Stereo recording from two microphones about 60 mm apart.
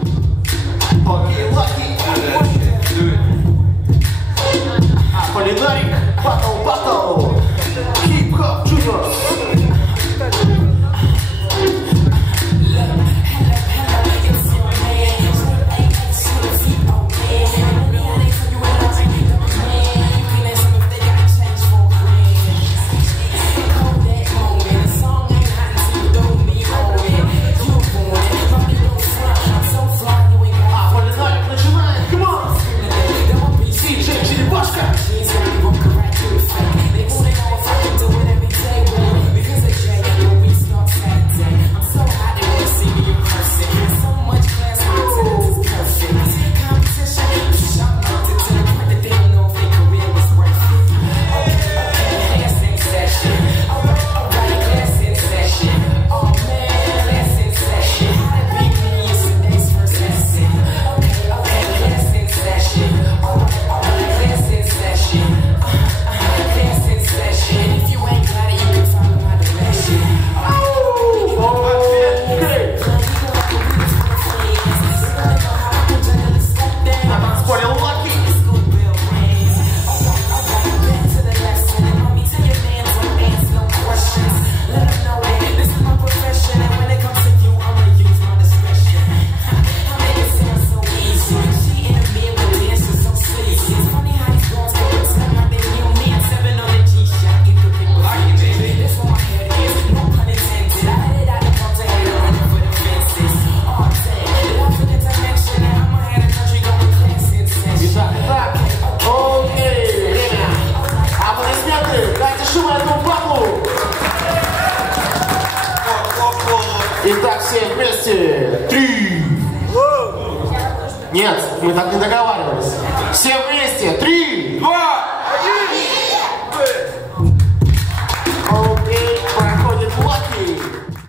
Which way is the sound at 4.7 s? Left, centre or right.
Left.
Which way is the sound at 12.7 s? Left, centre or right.
Left.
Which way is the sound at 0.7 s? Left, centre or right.
Left.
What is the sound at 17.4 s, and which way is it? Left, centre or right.
Music, left.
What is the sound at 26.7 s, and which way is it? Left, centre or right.
Music, left.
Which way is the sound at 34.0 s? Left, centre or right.
Right.